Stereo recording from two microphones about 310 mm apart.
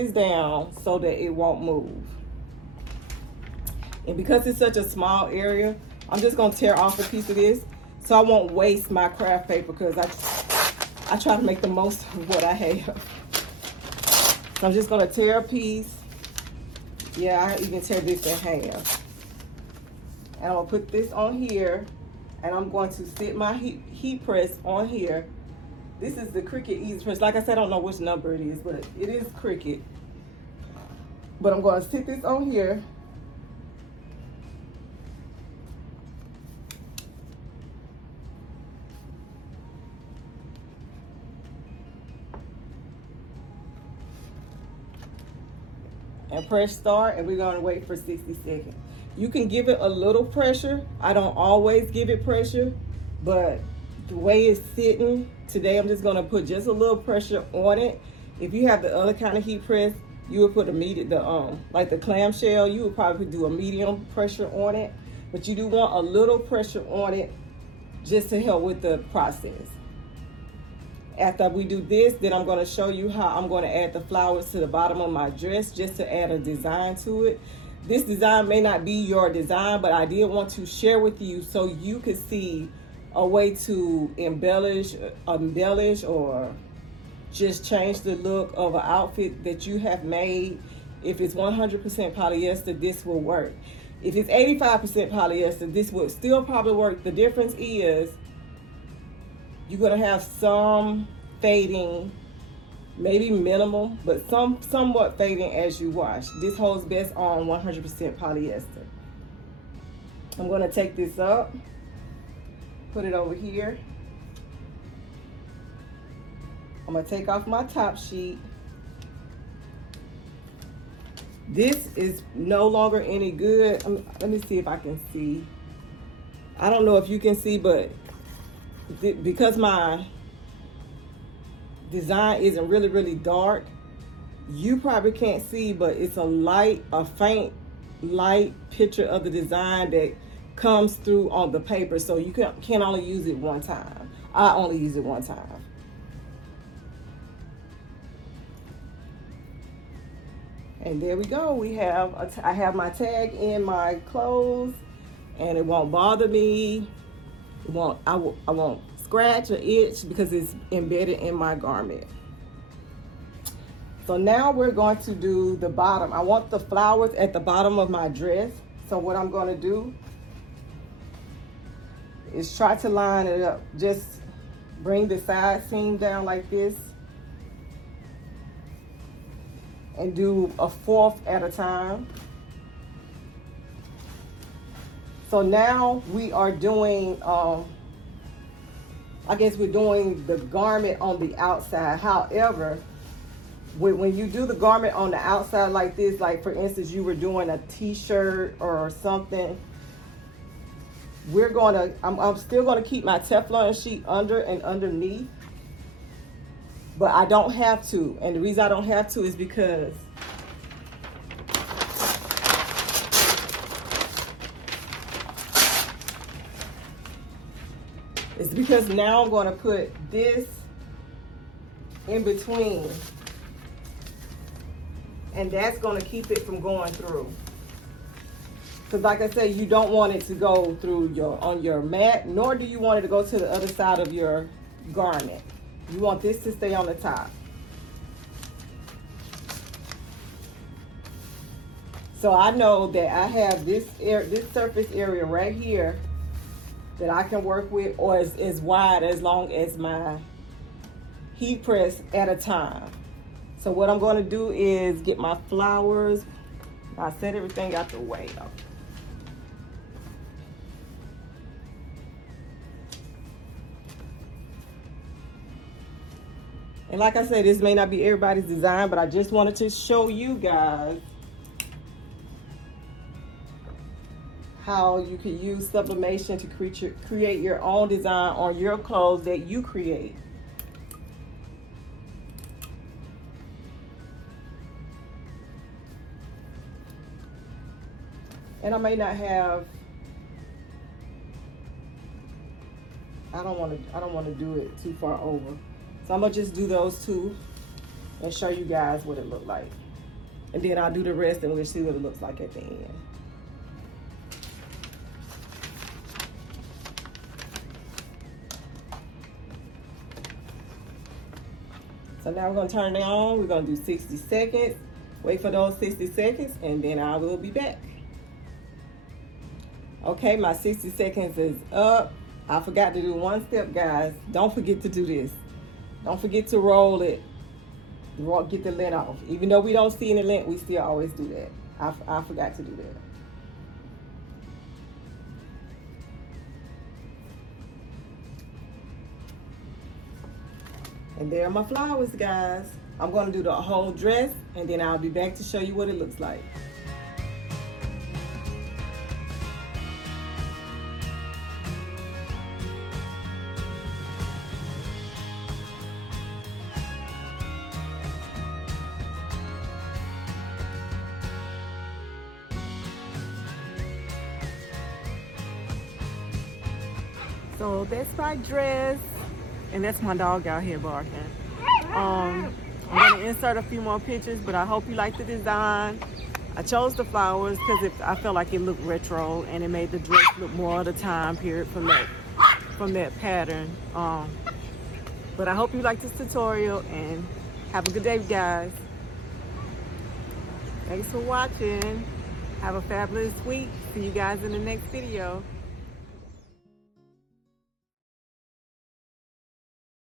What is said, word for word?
down so that it won't move. And because it's such a small area, I'm just gonna tear off a piece of this so I won't waste my craft paper, because I, I try to make the most of what I have. So I'm just gonna tear a piece. Yeah, I even tear this in half. And I'm gonna put this on here, and I'm going to sit my heat, heat press on here. This is the Cricut Easy Press. Like I said, I don't know which number it is, but it is Cricut. But I'm going to sit this on here. And press start, and we're going to wait for sixty seconds. You can give it a little pressure. I don't always give it pressure, but the way it's sitting today, I'm just gonna put just a little pressure on it. If you have the other kind of heat press, you would put a medium, the um, like the clamshell, you would probably do a medium pressure on it, but you do want a little pressure on it just to help with the process. After we do this, then I'm gonna show you how I'm gonna add the flowers to the bottom of my dress just to add a design to it. This design may not be your design, but I did want to share with you so you could see a way to embellish, embellish or just change the look of an outfit that you have made. If it's one hundred percent polyester, this will work. If it's eighty-five percent polyester, this would still probably work. The difference is you're gonna have some fading, maybe minimal, but some somewhat fading as you wash. This holds best on one hundred percent polyester. I'm gonna take this up, put it over here. I'm gonna take off my top sheet. This is no longer any good. I'm, let me see if I can see. I don't know if you can see, but th because my design isn't really, really dark, you probably can't see, but it's a light, a faint light picture of the design that comes through on the paper. So you can, can only use it one time. I only use it one time. And there we go. We have, a t I have my tag in my clothes, and it won't bother me. It won't, I, w I won't scratch or itch because it's embedded in my garment. So now we're going to do the bottom. I want the flowers at the bottom of my dress. So what I'm going to do is try to line it up. Just bring the side seam down like this and do a fourth at a time. So now we are doing, um, I guess we're doing the garment on the outside. However, when you do the garment on the outside like this, like for instance, you were doing a t-shirt or something, We're going to, I'm, I'm still going to keep my Teflon sheet under and underneath, but I don't have to. And the reason I don't have to is because it's because now I'm going to put this in between, and that's going to keep it from going through. Because like I said, you don't want it to go through your on your mat, nor do you want it to go to the other side of your garment. You want this to stay on the top. So I know that I have this air, this surface area right here that I can work with, or as, as wide as long as my heat press at a time. So what I'm going to do is get my flowers. I set everything out the way. And like I said, this may not be everybody's design, but I just wanted to show you guys how you can use sublimation to create, create your own design on your clothes that you create. And I may not have, I don't want to, I don't want to do it too far over. So I'm gonna just do those two and show you guys what it looked like. And then I'll do the rest and we'll see what it looks like at the end. So now we're gonna turn it on. We're gonna do sixty seconds. Wait for those sixty seconds and then I will be back. Okay, my sixty seconds is up. I forgot to do one step, guys. Don't forget to do this. Don't forget to roll it. Get the lint off. Even though we don't see any lint, we still always do that. I, I forgot to do that. And there are my flowers, guys. I'm going to do the whole dress, and then I'll be back to show you what it looks like. So that's my dress, and that's my dog out here barking. Um, I'm gonna insert a few more pictures, but I hope you like the design. I chose the flowers because I felt like it looked retro, and it made the dress look more of the time period from that from that pattern. Um, but I hope you like this tutorial, and have a good day, guys. Thanks for watching. Have a fabulous week. See you guys in the next video.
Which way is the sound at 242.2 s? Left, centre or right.
Centre.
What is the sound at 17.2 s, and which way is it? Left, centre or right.
Speech, centre.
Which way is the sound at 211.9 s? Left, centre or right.
Centre.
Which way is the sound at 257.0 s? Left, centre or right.
Centre.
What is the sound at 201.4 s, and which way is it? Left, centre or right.
Speech, centre.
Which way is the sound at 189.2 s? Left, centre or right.
Centre.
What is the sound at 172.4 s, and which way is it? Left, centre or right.
Speech, centre.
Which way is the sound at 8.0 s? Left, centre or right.
Centre.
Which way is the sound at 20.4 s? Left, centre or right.
Centre.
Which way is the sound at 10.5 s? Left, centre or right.
Centre.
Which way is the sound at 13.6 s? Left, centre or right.
Centre.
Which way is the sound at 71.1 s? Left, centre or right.
Centre.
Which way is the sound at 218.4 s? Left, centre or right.
Right.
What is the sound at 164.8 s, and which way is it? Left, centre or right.
Speech, centre.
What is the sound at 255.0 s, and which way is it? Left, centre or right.
Speech, centre.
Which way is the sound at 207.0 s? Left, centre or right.
Centre.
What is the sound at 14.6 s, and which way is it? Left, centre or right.
Speech, right.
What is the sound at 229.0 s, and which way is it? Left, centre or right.
Speech, centre.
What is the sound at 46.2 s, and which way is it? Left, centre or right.
A woman's voice, centre.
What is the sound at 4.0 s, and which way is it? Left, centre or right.
Speech, right.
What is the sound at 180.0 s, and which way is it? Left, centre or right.
Speech, centre.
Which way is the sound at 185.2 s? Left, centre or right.
Centre.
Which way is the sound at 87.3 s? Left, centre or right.
Centre.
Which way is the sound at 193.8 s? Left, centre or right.
Centre.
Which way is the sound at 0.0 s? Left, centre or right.
Centre.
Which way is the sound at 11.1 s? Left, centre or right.
Right.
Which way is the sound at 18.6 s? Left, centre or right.
Centre.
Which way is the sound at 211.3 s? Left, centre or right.
Centre.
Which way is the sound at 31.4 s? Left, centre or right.
Centre.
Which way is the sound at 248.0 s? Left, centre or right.
Centre.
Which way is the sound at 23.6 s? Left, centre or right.
Centre.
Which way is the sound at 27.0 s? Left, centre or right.
Centre.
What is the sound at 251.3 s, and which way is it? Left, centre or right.
A man's voice, centre.